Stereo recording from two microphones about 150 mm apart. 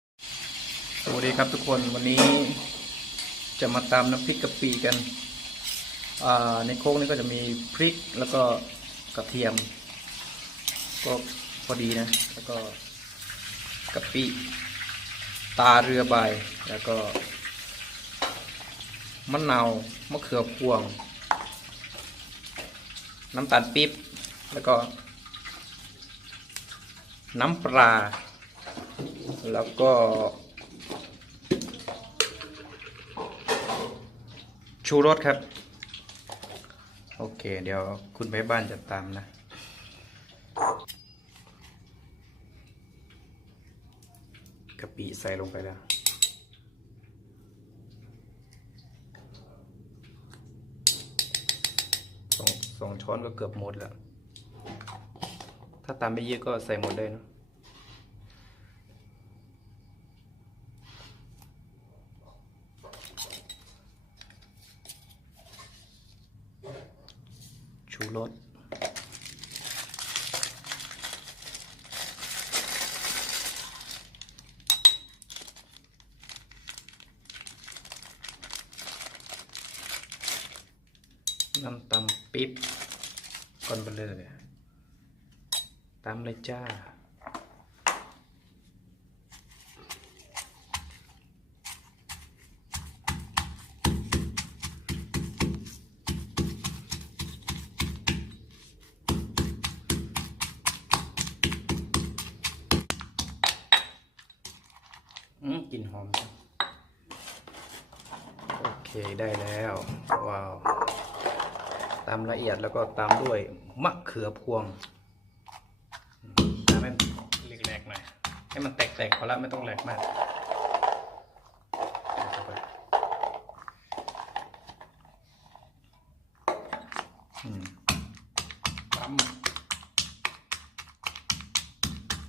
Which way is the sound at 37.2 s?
5° left (ahead or behind).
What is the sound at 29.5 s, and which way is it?
Speech, 15° right (ahead or behind).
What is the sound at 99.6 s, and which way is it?
Music, 15° right (ahead or behind).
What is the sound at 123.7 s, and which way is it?
Horse, 15° right (ahead or behind).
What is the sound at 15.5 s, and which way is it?
A man's voice, centre (ahead or behind).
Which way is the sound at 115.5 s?
Centre (ahead or behind).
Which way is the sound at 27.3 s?
Centre (ahead or behind).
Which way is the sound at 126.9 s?
5° right (ahead or behind).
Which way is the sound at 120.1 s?
35° right (ahead or behind).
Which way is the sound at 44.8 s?
20° left (ahead or behind).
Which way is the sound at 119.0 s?
5° right (ahead or behind).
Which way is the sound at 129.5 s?
20° right (ahead or behind).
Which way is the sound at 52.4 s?
30° left (ahead or behind).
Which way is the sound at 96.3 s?
15° right (ahead or behind).